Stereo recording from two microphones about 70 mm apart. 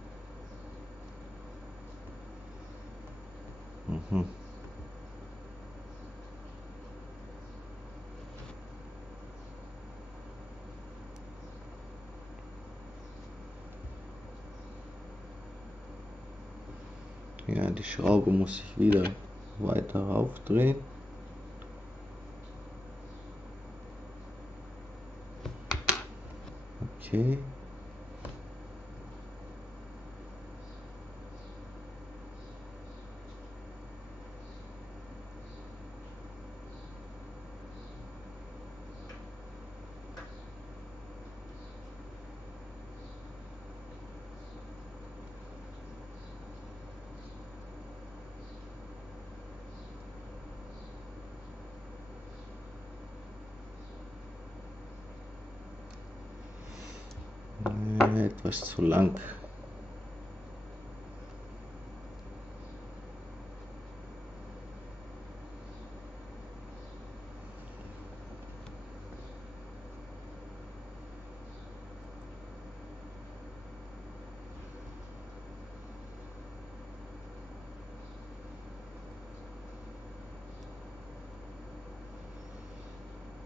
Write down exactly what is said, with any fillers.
Mm-hmm. Ja, die Schraube muss ich wieder weiter raufdrehen. Okay. Etwas zu lang.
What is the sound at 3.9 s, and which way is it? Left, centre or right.
Speech, centre.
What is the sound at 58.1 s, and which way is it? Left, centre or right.
Speech, right.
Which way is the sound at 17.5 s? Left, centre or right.
Right.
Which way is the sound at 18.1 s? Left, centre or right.
Right.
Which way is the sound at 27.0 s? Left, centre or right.
Right.